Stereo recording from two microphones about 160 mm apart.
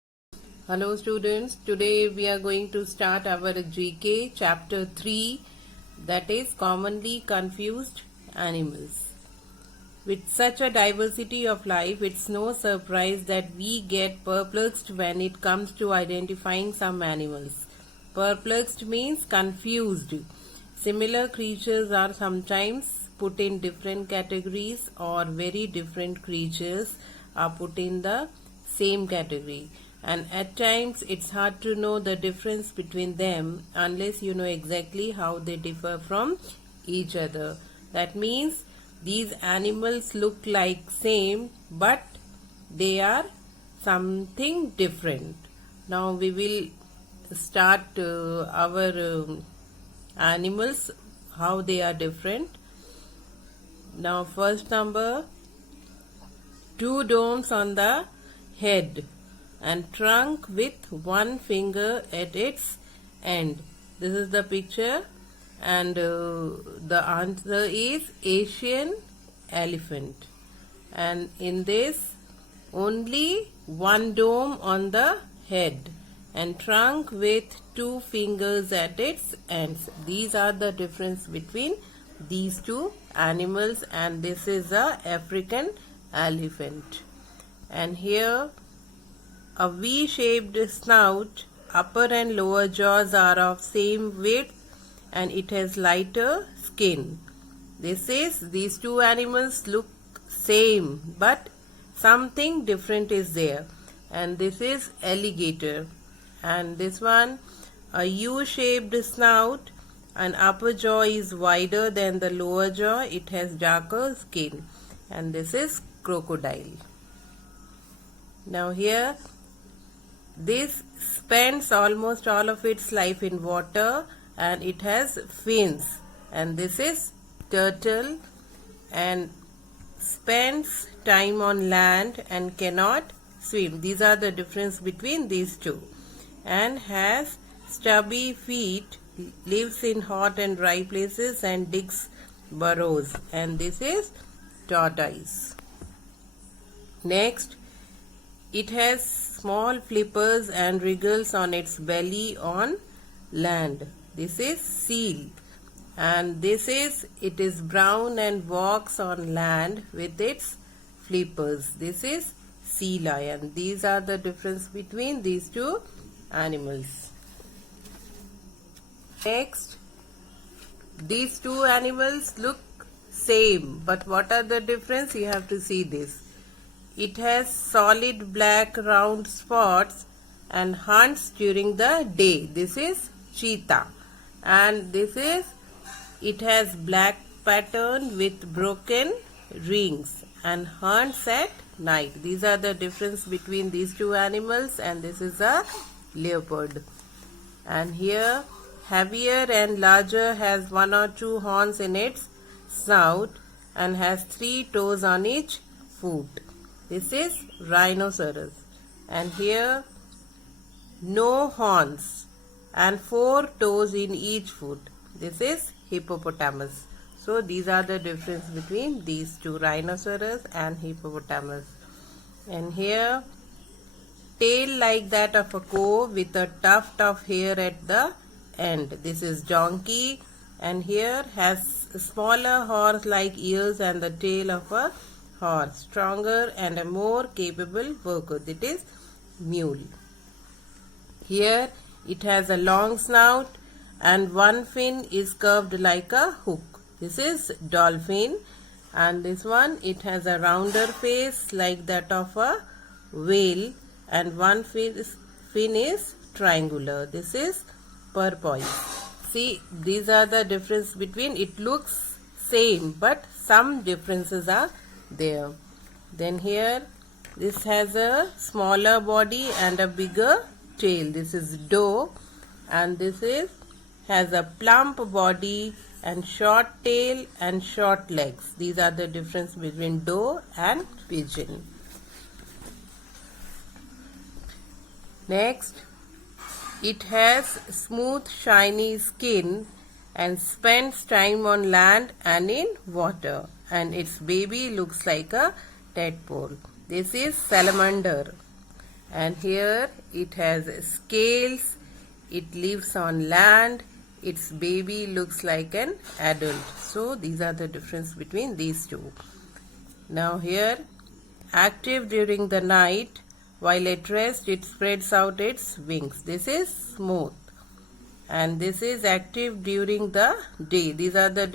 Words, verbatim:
Hello students, today we are going to start our G K chapter three, that is commonly confused animals. With such a diversity of life, it's no surprise that we get perplexed when it comes to identifying some animals. Perplexed means confused. Similar creatures are sometimes put in different categories, or very different creatures are put in the same category. And at times it's hard to know the difference between them unless you know exactly how they differ from each other. That means these animals look like same, but they are something different. Now we will start uh, our um, animals, how they are different. Now first number, two domes on the head and trunk with one finger at its end. This is the picture, and uh, the answer is Asian elephant. And in this, only one dome on the head and trunk with two fingers at its ends. These are the difference between these two animals, and this is a African elephant. And here a V-shaped snout, upper and lower jaws are of same width, and it has lighter skin. This is, these two animals look same, but something different is there. And this is alligator. And this one, a U-shaped snout, and upper jaw is wider than the lower jaw. It has darker skin. And this is crocodile. Now here, this spends almost all of its life in water, and it has fins. And this is turtle, and spends time on land and cannot swim. These are the difference between these two. And has stubby feet, lives in hot and dry places, and digs burrows. And this is tortoise. Next, it has small flippers and wriggles on its belly on land. This is seal. And this is, it is brown and walks on land with its flippers. This is sea lion. These are the difference between these two animals. Next, These two animals look same, but what are the difference? You have to see this. It has solid black round spots and hunts during the day. This is cheetah, and this is, it has black pattern with broken rings and hunts at night. These are the difference between these two animals, and this is a leopard. And here, heavier and larger, has one or two horns in its snout and has three toes on each foot. This is rhinoceros. And here, no horns and four toes in each foot. This is hippopotamus. So these are the difference between these two, rhinoceros and hippopotamus. And here, tail like that of a cow with a tuft of hair at the end. This is donkey, and here has smaller horse-like ears and the tail of a horse, stronger and a more capable worker. That is mule. Here it has a long snout and one fin is curved like a hook. This is dolphin, and this one, it has a rounder face like that of a whale, and one fin is, fin is triangular. This is porpoise. See, these are the difference between, it looks same but some differences are there. Then here, this has a smaller body and a bigger tail. This is doe, and this is has a plump body and short tail and short legs. These are the difference between doe and pigeon. Next, it has smooth shiny skin and spends time on land and in water, and its baby looks like a tadpole. This is salamander, and here it has scales. It lives on land. Its baby looks like an adult. So these are the difference between these two. Now here, active during the night, while at rest it spreads out its wings. This is smooth, and this is active during the day. These are the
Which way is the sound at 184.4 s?
25° right (ahead or behind).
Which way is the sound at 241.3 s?
30° right (ahead or behind).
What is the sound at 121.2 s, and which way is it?
A woman's voice, 30° right (ahead or behind).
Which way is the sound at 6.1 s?
30° right (ahead or behind).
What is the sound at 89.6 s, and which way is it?
Speech, 30° right (ahead or behind).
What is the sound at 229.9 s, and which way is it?
A woman's voice, 30° right (ahead or behind).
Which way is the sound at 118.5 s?
30° right (ahead or behind).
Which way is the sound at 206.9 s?
30° right (ahead or behind).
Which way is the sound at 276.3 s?
35° right (ahead or behind).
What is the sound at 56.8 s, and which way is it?
Speech, 35° right (ahead or behind).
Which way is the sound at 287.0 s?
30° right (ahead or behind).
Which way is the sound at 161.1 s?
25° right (ahead or behind).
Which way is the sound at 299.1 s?
25° right (ahead or behind).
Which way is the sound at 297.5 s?
25° right (ahead or behind).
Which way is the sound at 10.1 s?
30° right (ahead or behind).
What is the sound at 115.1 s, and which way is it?
A woman's voice, 30° right (ahead or behind).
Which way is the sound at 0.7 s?
30° right (ahead or behind).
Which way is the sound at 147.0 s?
30° right (ahead or behind).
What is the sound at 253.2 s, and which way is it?
Speech, 35° right (ahead or behind).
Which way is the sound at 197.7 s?
25° right (ahead or behind).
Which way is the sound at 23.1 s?
30° right (ahead or behind).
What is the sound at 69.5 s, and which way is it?
Speech, 30° right (ahead or behind).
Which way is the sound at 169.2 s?
20° right (ahead or behind).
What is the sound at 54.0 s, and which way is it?
Speech, 30° right (ahead or behind).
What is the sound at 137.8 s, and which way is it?
A woman's voice, 35° right (ahead or behind).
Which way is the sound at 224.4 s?
25° right (ahead or behind).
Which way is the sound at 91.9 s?
30° right (ahead or behind).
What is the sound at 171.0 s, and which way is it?
A woman's voice, 25° right (ahead or behind).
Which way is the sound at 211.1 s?
25° right (ahead or behind).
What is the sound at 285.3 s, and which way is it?
A woman's voice, 25° right (ahead or behind).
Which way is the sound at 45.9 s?
30° right (ahead or behind).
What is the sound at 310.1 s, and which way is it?
Speech, 25° right (ahead or behind).